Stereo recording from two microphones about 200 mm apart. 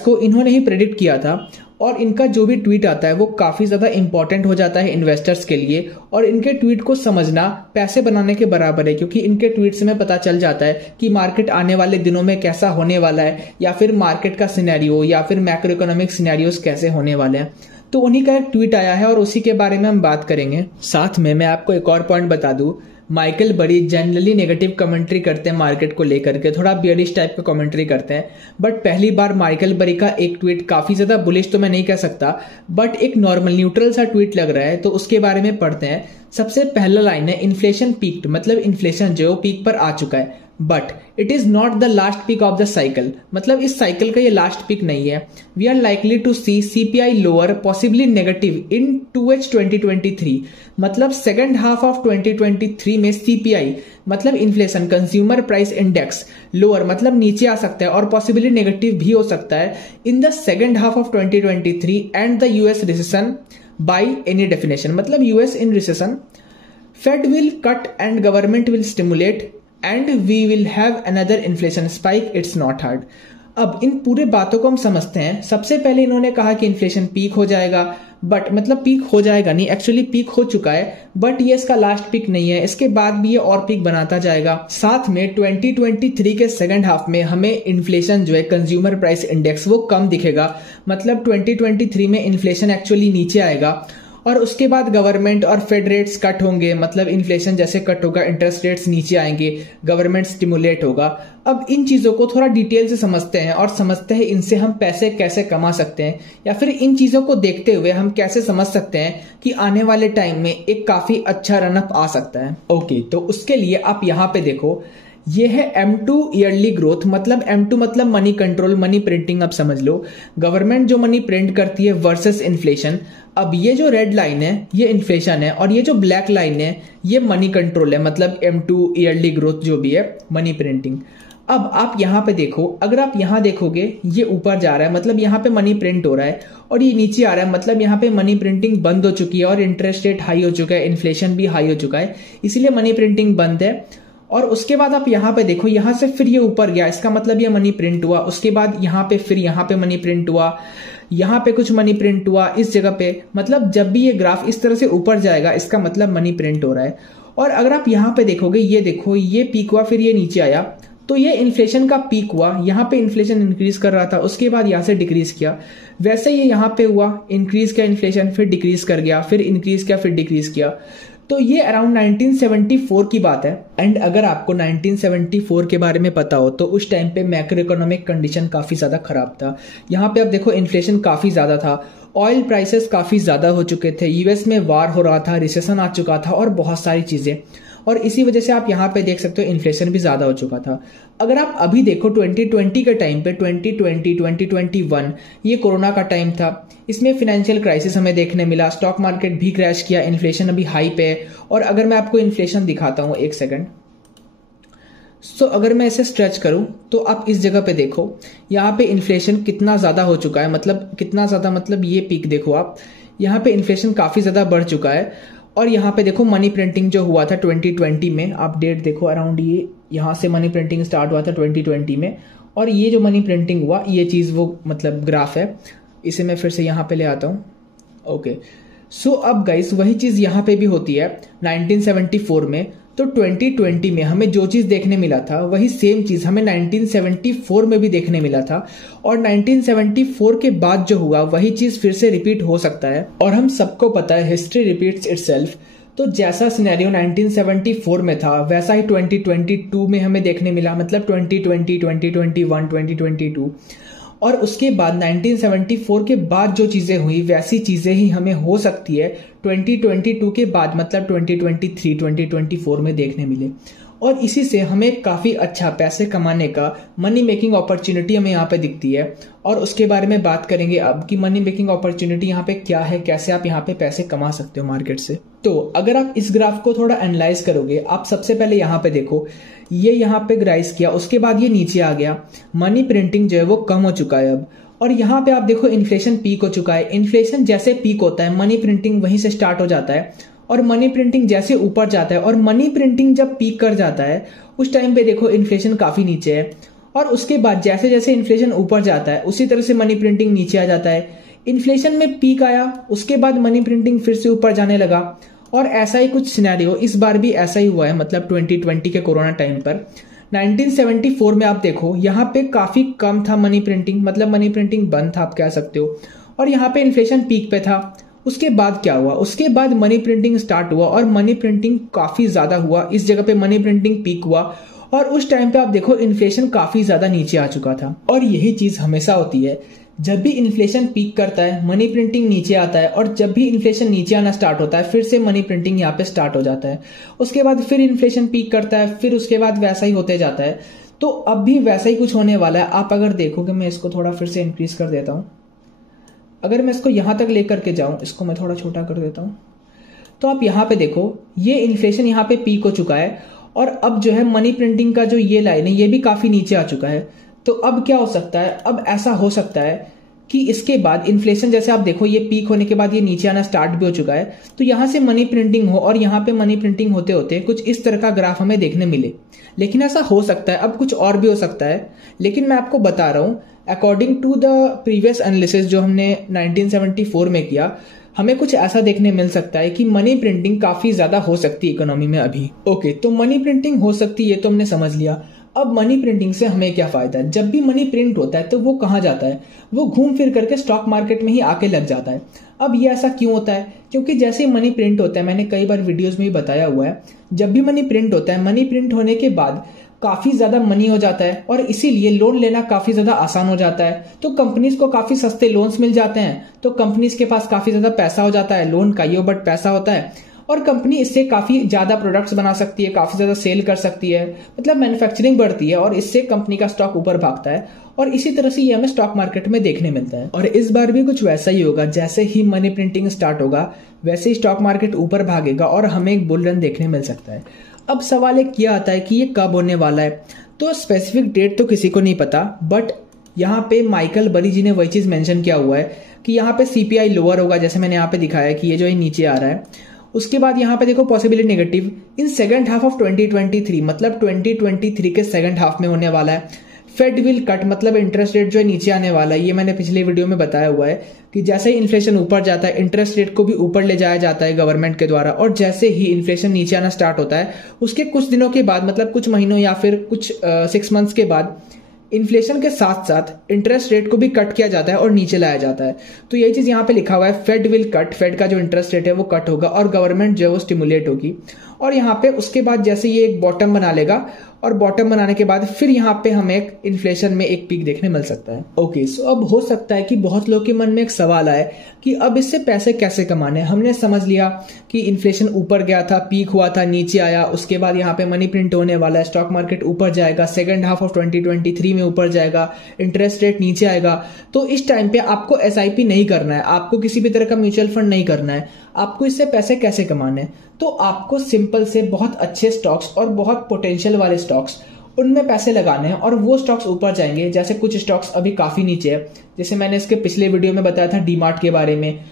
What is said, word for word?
को इन्होंने ही प्रेडिक्ट किया था और इनका जो भी ट्वीट आता है वो काफी ज्यादा इंपॉर्टेंट हो जाता है इन्वेस्टर्स के लिए और इनके ट्वीट को समझना पैसे बनाने के बराबर है, क्योंकि इनके ट्वीट से हमें पता चल जाता है कि मार्केट आने वाले दिनों में कैसा होने वाला है या फिर मार्केट का सिनेरियो या फिर मैक्रो इकोनॉमिक सिनेरियोस कैसे होने वाले हैं। तो उन्हीं का एक ट्वीट आया है और उसी के बारे में हम बात करेंगे। साथ में मैं आपको एक और पॉइंट बता दूं, माइकल बड़ी जनरली नेगेटिव कमेंट्री करते हैं मार्केट को लेकर के, थोड़ा बियरिश टाइप का कमेंट्री करते हैं, बट पहली बार माइकल बड़ी का एक ट्वीट काफी ज्यादा बुलिश तो मैं नहीं कह सकता बट एक नॉर्मल न्यूट्रल सा ट्वीट लग रहा है, तो उसके बारे में पढ़ते हैं। सबसे पहला लाइन है, इन्फ्लेशन पीक्ड, मतलब इन्फ्लेशन जो पीक पर आ चुका है, but it is not the last peak of the cycle, मतलब इस साइकिल का ये लास्ट पीक नहीं है। We are likely to C CPI lower possibly negative in to H twenty twenty three, मतलब second half of twenty twenty three में CPI मतलब inflation consumer price index lower मतलब नीचे आ सकता है और पॉसिबली नेगेटिव भी हो सकता है in the second half of twenty twenty three and the US recession by any definition, मतलब US in recession, fade will cut and government will stimulate and we will have another inflation spike, it's not hard. अब इन पूरे बातों को हम समझते हैं। सबसे पहले इन्होंने कहा कि इन्फ्लेशन पीक हो जाएगा, बट मतलब पीक हो जाएगा नहीं, एक्चुअली पीक हो चुका है, बट ये इसका लास्ट पीक नहीं है, इसके बाद भी ये और पीक बनाता जाएगा। साथ में ट्वेंटी ट्वेंटी थ्री के सेकंड हाफ में हमें इन्फ्लेशन जो है कंज्यूमर प्राइस इंडेक्स वो कम दिखेगा, मतलब ट्वेंटी ट्वेंटी थ्री में इन्फ्लेशन एक्चुअली नीचे आएगा और उसके बाद गवर्नमेंट और फेड रेट्स कट होंगे, मतलब इन्फ्लेशन जैसे कट होगा इंटरेस्ट रेट्स नीचे आएंगे, गवर्नमेंट स्टिमुलेट होगा। अब इन चीजों को थोड़ा डिटेल से समझते हैं और समझते हैं इनसे हम पैसे कैसे कमा सकते हैं, या फिर इन चीजों को देखते हुए हम कैसे समझ सकते हैं कि आने वाले टाइम में एक काफी अच्छा रनअप आ सकता है। ओके, तो उसके लिए आप यहाँ पे देखो, ये है एम टू ईयरली ग्रोथ, मतलब एम टू मतलब मनी कंट्रोल, मनी प्रिंटिंग, आप समझ लो गवर्नमेंट जो मनी प्रिंट करती है वर्सेस इन्फ्लेशन। अब ये जो रेड लाइन है ये इन्फ्लेशन है और ये जो ब्लैक लाइन है ये मनी कंट्रोल है, मतलब एम टू ईयरली ग्रोथ जो भी है मनी प्रिंटिंग। अब आप यहाँ पे देखो, अगर आप यहाँ देखोगे ये ऊपर जा रहा है, मतलब यहाँ पे मनी प्रिंट हो रहा है, और ये नीचे आ रहा है, मतलब यहाँ पे मनी प्रिंटिंग बंद हो चुकी है और इंटरेस्ट रेट हाई हो चुका है, इन्फ्लेशन भी हाई हो चुका है, इसलिए मनी प्रिंटिंग बंद है। और उसके बाद आप यहाँ पे देखो, यहाँ से फिर ये ऊपर गया, इसका मतलब ये मनी प्रिंट हुआ, उसके बाद यहाँ पे फिर यहाँ पे मनी प्रिंट हुआ, यहाँ पे कुछ मनी प्रिंट हुआ इस जगह पे, मतलब जब भी ये ग्राफ इस तरह से ऊपर जाएगा इसका मतलब मनी प्रिंट हो रहा है। और अगर आप यहाँ पे देखोगे, ये देखो ये पीक हुआ फिर ये नीचे आया, तो ये इन्फ्लेशन का पीक हुआ, यहाँ पे इन्फ्लेशन इंक्रीज कर रहा था, उसके बाद यहाँ से डिक्रीज किया, वैसे ये यहाँ पे हुआ, इंक्रीज किया इन्फ्लेशन, फिर डिक्रीज कर गया, फिर इंक्रीज किया, फिर डिक्रीज किया। तो ये अराउंड नाइनटीन सेवेंटी फोर की बात है। एंड अगर आपको नाइनटीन सेवेंटी फोर के बारे में पता हो तो उस टाइम पे मैक्रो इकोनॉमिक कंडीशन काफी ज्यादा खराब था। यहाँ पे आप देखो इन्फ्लेशन काफी ज्यादा था, ऑयल प्राइसेस काफी ज्यादा हो चुके थे, यूएस में वार हो रहा था, रिसेशन आ चुका था और बहुत सारी चीजें, और इसी वजह से आप यहाँ पे देख सकते हो इन्फ्लेशन भी ज्यादा हो चुका था। अगर आप अभी देखो ट्वेंटी ट्वेंटी के टाइम पे, twenty twenty, twenty twenty one ये कोरोना का टाइम था, इसमें फाइनेंशियल क्राइसिस हमें देखने मिला, स्टॉक मार्केट भी क्रैश किया, इन्फ्लेशन अभी हाई पे है। और अगर मैं आपको इन्फ्लेशन दिखाता हूं एक सेकंड, सो so, अगर मैं इसे स्ट्रेच करूं तो आप इस जगह पे देखो, यहाँ पे इन्फ्लेशन कितना ज्यादा हो चुका है, मतलब कितना ज्यादा, मतलब ये पीक देखो आप, यहाँ पे इन्फ्लेशन काफी ज्यादा बढ़ चुका है। और यहाँ पे देखो मनी प्रिंटिंग जो हुआ था ट्वेंटी ट्वेंटी में, आप डेट देखो अराउंड ये यहाँ से मनी प्रिंटिंग स्टार्ट हुआ था ट्वेंटी ट्वेंटी में, और ये जो मनी प्रिंटिंग हुआ ये चीज वो मतलब ग्राफ है, इसे मैं फिर से यहाँ पे ले आता हूँ। ओके, सो अब गाइस वही चीज यहाँ पे भी होती है नाइनटीन सेवेंटी फोर में। तो ट्वेंटी ट्वेंटी में हमें जो चीज देखने मिला था वही सेम चीज हमें नाइनटीन सेवेंटी फोर में भी देखने मिला था, और नाइनटीन सेवेंटी फोर के बाद जो हुआ वही चीज फिर से रिपीट हो सकता है। और हम सबको पता है हिस्ट्री रिपीट्स इटसेल्फ, तो जैसा सिनेरियो नाइनटीन सेवेंटी फोर में था वैसा ही ट्वेंटी ट्वेंटी टू में हमें देखने मिला, मतलब twenty twenty, twenty twenty one, twenty twenty two, और उसके बाद नाइनटीन सेवेंटी फोर के बाद जो चीजें हुई वैसी चीजें ही हमें हो सकती है ट्वेंटी ट्वेंटी टू के बाद, मतलब twenty twenty three, twenty twenty four में देखने मिले। और इसी से हमें काफी अच्छा पैसे कमाने का मनी मेकिंग अपॉर्चुनिटी हमें यहाँ पे दिखती है, और उसके बारे में बात करेंगे अब कि मनी मेकिंग अपॉर्चुनिटी यहाँ पे क्या है, कैसे आप यहाँ पे पैसे कमा सकते हैं। सकते हो मार्केट से। तो अगर आप इस ग्राफ को थोड़ा एनालाइज करोगे, आप सबसे पहले यहाँ पे देखो, ये यहाँ पे राइज किया, उसके बाद ये नीचे आ गया, मनी प्रिंटिंग जो है वो कम हो चुका है अब, और यहाँ पे आप देखो इन्फ्लेशन पीक हो चुका है। इन्फ्लेशन जैसे पीक होता है मनी प्रिंटिंग वहीं से स्टार्ट हो जाता है, और मनी प्रिंटिंग जैसे ऊपर जाता है, और मनी प्रिंटिंग जब पीक कर जाता है उस टाइम पे देखो इन्फ्लेशन काफी नीचे है, और उसके बाद जैसे जैसे इन्फ्लेशन ऊपर जाता है उसी तरह से मनी प्रिंटिंग नीचे आ जाता है। इन्फ्लेशन में पीक आया, उसके बाद मनी प्रिंटिंग फिर से ऊपर जाने लगा, और ऐसा ही कुछ सिनेरियो इस बार भी ऐसा ही हुआ है। मतलब ट्वेंटी ट्वेंटी के कोरोना टाइम पर नाइनटीन सेवेंटी फोर में आप देखो यहाँ पे काफी कम था मनी प्रिंटिंग, मतलब मनी प्रिंटिंग बंद था आप कह सकते हो, और यहाँ पे इन्फ्लेशन पीक पे था। उसके बाद क्या हुआ, उसके बाद मनी प्रिंटिंग स्टार्ट हुआ, और मनी प्रिंटिंग काफी ज्यादा हुआ, इस जगह पे मनी प्रिंटिंग पीक हुआ, और उस टाइम पे आप देखो इन्फ्लेशन काफी ज्यादा नीचे आ चुका था। और यही चीज हमेशा होती है, जब भी इन्फ्लेशन पीक करता है मनी प्रिंटिंग नीचे आता है, और जब भी इन्फ्लेशन नीचे आना स्टार्ट होता है फिर से मनी प्रिंटिंग यहाँ पे स्टार्ट हो जाता है। उसके बाद फिर इन्फ्लेशन पीक करता है, फिर उसके बाद वैसा ही होते जाता है। तो अब भी वैसा ही कुछ होने वाला है। आप अगर देखोगे, मैं इसको थोड़ा फिर से इंक्रीज कर देता हूं, अगर मैं इसको यहां तक लेकर के जाऊं, इसको मैं थोड़ा छोटा कर देता हूं, तो आप यहाँ पे देखो ये इन्फ्लेशन यहाँ पे पीक हो चुका है, और अब जो है मनी प्रिंटिंग का जो ये लाइन है ये भी काफी नीचे आ चुका है। तो अब क्या हो सकता है, अब ऐसा हो सकता है कि इसके बाद इन्फ्लेशन जैसे आप देखो ये पीक होने के बाद ये नीचे आना स्टार्ट भी हो चुका है, तो यहां से मनी प्रिंटिंग हो, और यहाँ पे मनी प्रिंटिंग होते होते कुछ इस तरह का ग्राफ हमें देखने मिले। लेकिन ऐसा हो सकता है, अब कुछ और भी हो सकता है, लेकिन मैं आपको बता रहा हूं according to the previous analysis जो हमने नाइनटीन सेवेंटी फोर में किया, हमें कुछ ऐसा देखने मिल सकता है कि मनी प्रिंटिंग काफी ज्यादा हो सकती है इकोनॉमी में अभी। ओके, तो मनी प्रिंटिंग हो सकती है तो हमने समझ लिया। अब मनी प्रिंटिंग से हमें क्या फायदा है, जब भी मनी प्रिंट होता है तो वो कहाँ जाता है, वो घूम फिर करके स्टॉक मार्केट में ही आके लग जाता है। अब ये ऐसा क्यों होता है, क्योंकि जैसे मनी प्रिंट होता है, मैंने कई बार वीडियोस में भी बताया हुआ है, जब भी मनी प्रिंट होता है, मनी प्रिंट होने के बाद काफी ज्यादा मनी हो जाता है, और इसीलिए लोन लेना काफी ज्यादा आसान हो जाता है। तो कंपनीज को काफी सस्ते लोन्स मिल जाते हैं, तो कंपनीज के पास काफी ज्यादा पैसा हो जाता है, लोन का यो बट पैसा होता है, और कंपनी इससे काफी ज्यादा प्रोडक्ट्स बना सकती है, काफी ज्यादा सेल कर सकती है, मतलब मैन्युफैक्चरिंग बढ़ती है, और इससे कंपनी का स्टॉक ऊपर भागता है, और इसी तरह से ये हमें स्टॉक मार्केट में देखने मिलता है। और इस बार भी कुछ वैसा ही होगा, जैसे ही मनी प्रिंटिंग स्टार्ट होगा वैसे ही स्टॉक मार्केट ऊपर भागेगा, और हमें एक बुल रन देखने मिल सकता है। अब सवाल एक किया आता है कि ये कब होने वाला है, तो स्पेसिफिक डेट तो किसी को नहीं पता, बट यहाँ पे माइकल बरी जी ने वही चीज मेंशन किया हुआ है कि यहाँ पे सीपीआई लोअर होगा, जैसे मैंने यहाँ पे दिखाया कि ये जो है नीचे आ रहा है। उसके बाद यहाँ पे देखो possibility negative in second half of twenty twenty three, मतलब ट्वेंटी ट्वेंटी थ्री के सेकंड हाफ में होने वाला है। फेड विल कट, मतलब इंटरेस्ट रेट जो है नीचे आने वाला है, ये मैंने पिछले वीडियो में बताया हुआ है कि जैसे ही इन्फ्लेशन ऊपर जाता है इंटरेस्ट रेट को भी ऊपर ले जाया जाता है गवर्नमेंट के द्वारा, और जैसे ही इन्फ्लेशन नीचे आना स्टार्ट होता है उसके कुछ दिनों के बाद, मतलब कुछ महीनों या फिर कुछ सिक्स मंथ्स के बाद इन्फ्लेशन के साथ साथ इंटरेस्ट रेट को भी कट किया जाता है और नीचे लाया जाता है। तो यही चीज यहाँ पे लिखा हुआ है, फेड विल कट, फेड का जो इंटरेस्ट रेट है वो कट होगा, और गवर्नमेंट जो है वो स्टिमुलेट होगी। और यहाँ पे उसके बाद जैसे ये एक बॉटम बना लेगा, और बॉटम बनाने के बाद फिर यहाँ पे हमें एक इन्फ्लेशन में एक पीक देखने मिल सकता है। ओके, सो अब हो सकता है कि बहुत लोगों के मन में एक सवाल आए कि अब इससे पैसे कैसे कमाने। हमने समझ लिया कि इन्फ्लेशन ऊपर गया था, पीक हुआ था, नीचे आया, उसके बाद यहाँ पे मनी प्रिंट होने वाला है, स्टॉक मार्केट ऊपर जाएगा, second half of twenty twenty three में ऊपर जाएगा, इंटरेस्ट रेट नीचे आएगा। तो इस टाइम पे आपको एसआईपी नहीं करना है, आपको किसी भी तरह का म्यूचुअल फंड नहीं करना है, आपको इससे पैसे कैसे कमाने। तो आपको सिंपल से बहुत अच्छे स्टॉक्स और बहुत पोटेंशियल वाले स्टॉक्स उनमें पैसे लगाने हैं, और वो स्टॉक्स ऊपर जाएंगे। जैसे कुछ स्टॉक्स अभी काफी नीचे है, जैसे मैंने इसके पिछले वीडियो में बताया था डीमार्ट के बारे में,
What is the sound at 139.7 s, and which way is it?
Speech, 50° left (ahead or behind).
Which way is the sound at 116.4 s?
55° left (ahead or behind).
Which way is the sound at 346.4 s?
50° left (ahead or behind).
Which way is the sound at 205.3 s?
55° left (ahead or behind).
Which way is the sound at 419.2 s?
55° left (ahead or behind).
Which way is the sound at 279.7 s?
55° left (ahead or behind).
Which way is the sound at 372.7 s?
55° left (ahead or behind).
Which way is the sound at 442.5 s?
50° left (ahead or behind).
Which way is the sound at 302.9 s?
55° left (ahead or behind).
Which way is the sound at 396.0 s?
50° left (ahead or behind).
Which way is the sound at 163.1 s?
55° left (ahead or behind).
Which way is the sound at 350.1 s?
50° left (ahead or behind).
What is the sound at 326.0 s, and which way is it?
Speech, 55° left (ahead or behind).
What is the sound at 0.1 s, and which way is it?
Speech, 50° left (ahead or behind).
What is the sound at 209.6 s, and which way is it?
Speech, 55° left (ahead or behind).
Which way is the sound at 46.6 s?
55° left (ahead or behind).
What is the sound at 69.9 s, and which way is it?
Speech, 50° left (ahead or behind).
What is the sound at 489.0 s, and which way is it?
Speech, 55° left (ahead or behind).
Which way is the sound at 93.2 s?
55° left (ahead or behind).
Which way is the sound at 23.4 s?
55° left (ahead or behind).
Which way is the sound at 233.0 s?
50° left (ahead or behind).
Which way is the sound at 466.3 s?
50° left (ahead or behind).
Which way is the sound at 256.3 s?
50° left (ahead or behind).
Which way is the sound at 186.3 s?
50° left (ahead or behind).